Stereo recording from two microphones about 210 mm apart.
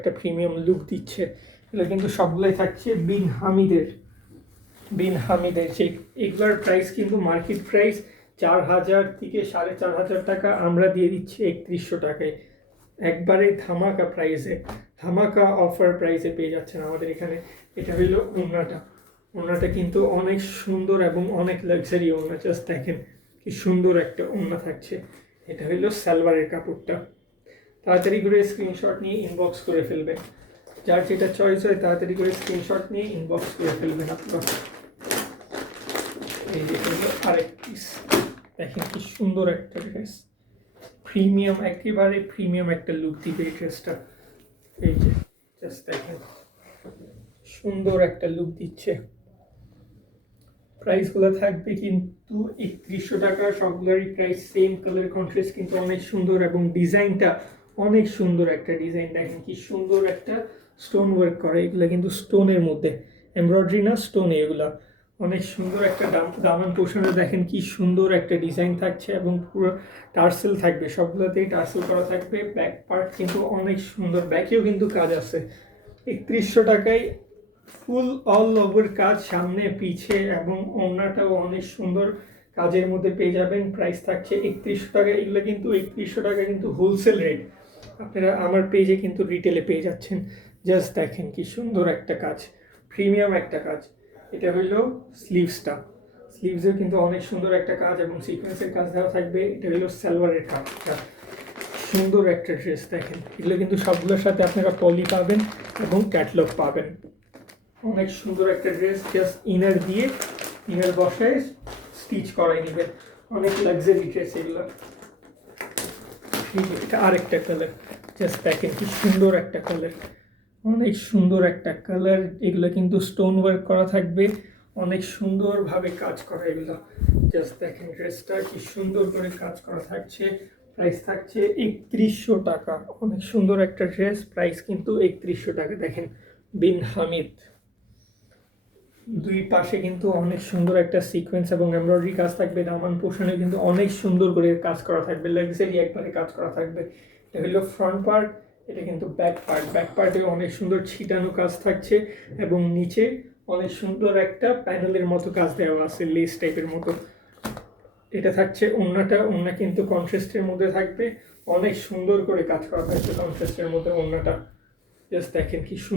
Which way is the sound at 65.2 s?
45° right (ahead or behind).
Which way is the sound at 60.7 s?
55° right (ahead or behind).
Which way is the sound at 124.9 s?
45° right (ahead or behind).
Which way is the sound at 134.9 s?
25° right (ahead or behind).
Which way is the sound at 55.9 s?
55° right (ahead or behind).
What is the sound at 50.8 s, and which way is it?
Speech, 50° right (ahead or behind).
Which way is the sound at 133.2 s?
5° right (ahead or behind).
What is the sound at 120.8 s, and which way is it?
Speech, 20° right (ahead or behind).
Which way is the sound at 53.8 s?
55° right (ahead or behind).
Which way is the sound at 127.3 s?
50° right (ahead or behind).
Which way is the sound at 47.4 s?
35° right (ahead or behind).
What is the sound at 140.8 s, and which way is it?
Speech, 40° right (ahead or behind).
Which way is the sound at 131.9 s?
35° right (ahead or behind).